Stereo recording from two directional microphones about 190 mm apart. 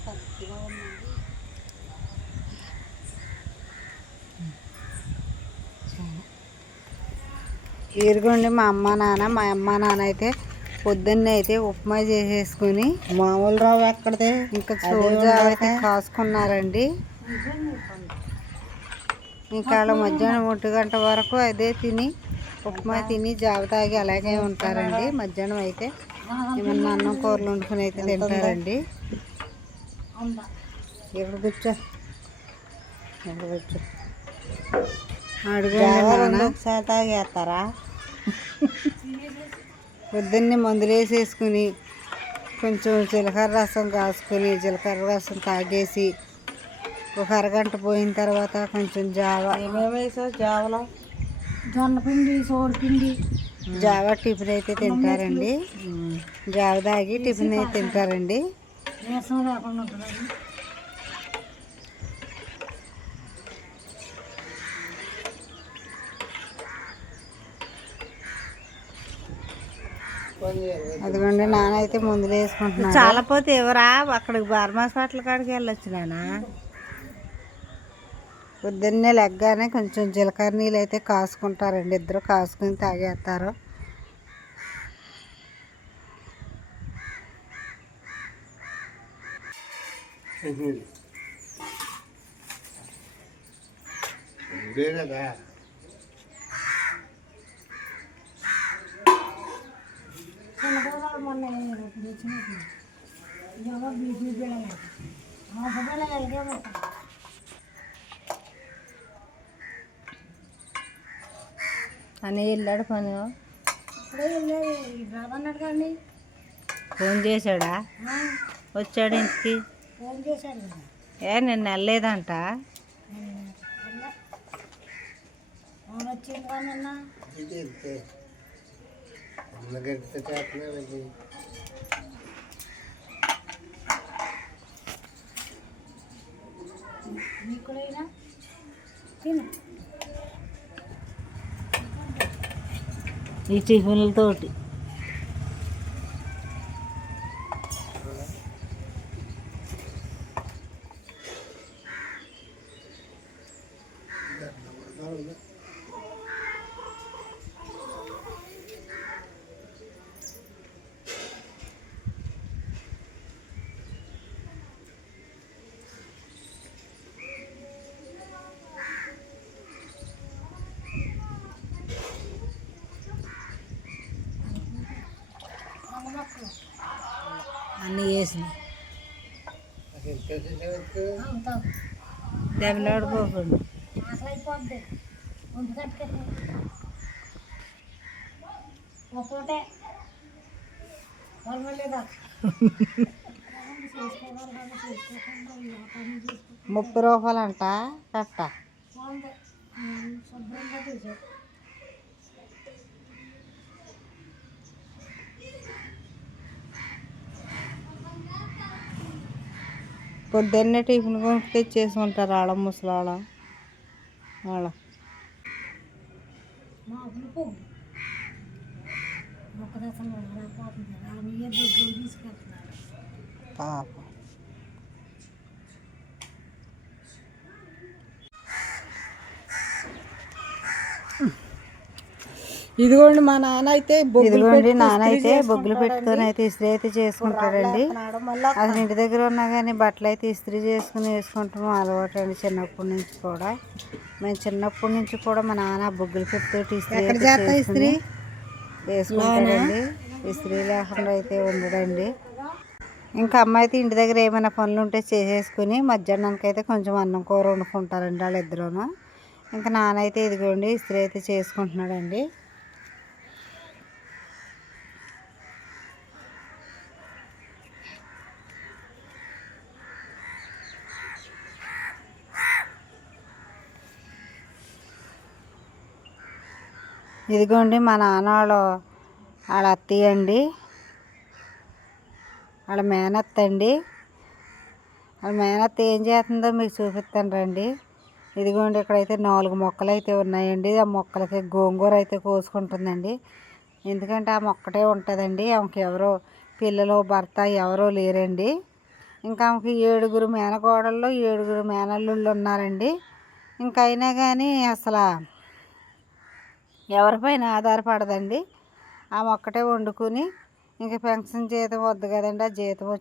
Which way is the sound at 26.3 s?
20° right (ahead or behind).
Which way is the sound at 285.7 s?
5° right (ahead or behind).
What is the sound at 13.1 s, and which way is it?
Speech, 15° right (ahead or behind).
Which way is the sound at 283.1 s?
5° right (ahead or behind).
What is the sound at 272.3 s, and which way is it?
Crow, 15° right (ahead or behind).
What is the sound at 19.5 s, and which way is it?
Speech, centre (ahead or behind).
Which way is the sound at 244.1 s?
30° left (ahead or behind).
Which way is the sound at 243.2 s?
Centre (ahead or behind).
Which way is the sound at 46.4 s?
20° left (ahead or behind).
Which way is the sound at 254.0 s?
Centre (ahead or behind).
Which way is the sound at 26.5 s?
5° left (ahead or behind).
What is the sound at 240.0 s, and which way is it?
A woman's voice, 30° left (ahead or behind).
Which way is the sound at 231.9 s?
35° right (ahead or behind).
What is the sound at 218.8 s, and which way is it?
Crow, 50° right (ahead or behind).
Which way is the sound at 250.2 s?
30° left (ahead or behind).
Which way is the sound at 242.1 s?
25° left (ahead or behind).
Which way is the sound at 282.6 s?
5° right (ahead or behind).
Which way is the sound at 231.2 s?
20° right (ahead or behind).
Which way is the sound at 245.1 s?
5° right (ahead or behind).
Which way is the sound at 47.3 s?
Centre (ahead or behind).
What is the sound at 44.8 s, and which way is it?
Speech, 5° left (ahead or behind).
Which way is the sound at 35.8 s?
20° right (ahead or behind).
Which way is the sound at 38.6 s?
5° right (ahead or behind).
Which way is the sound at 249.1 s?
20° right (ahead or behind).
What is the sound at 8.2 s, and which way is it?
Speech, centre (ahead or behind).